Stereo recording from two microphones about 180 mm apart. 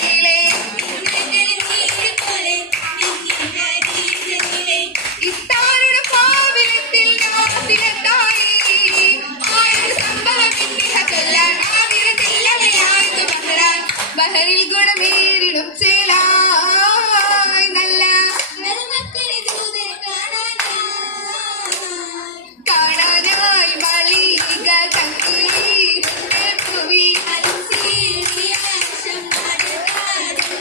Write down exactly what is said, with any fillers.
ബഹറിൽ ഗുണമേറിടും ചേലായി നല്ല കാണാനായി മളിക തങ്ങി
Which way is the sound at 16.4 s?
40° left (ahead or behind).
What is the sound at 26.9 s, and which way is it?
Music, 35° left (ahead or behind).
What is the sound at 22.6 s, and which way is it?
Music, 40° left (ahead or behind).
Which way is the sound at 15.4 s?
40° left (ahead or behind).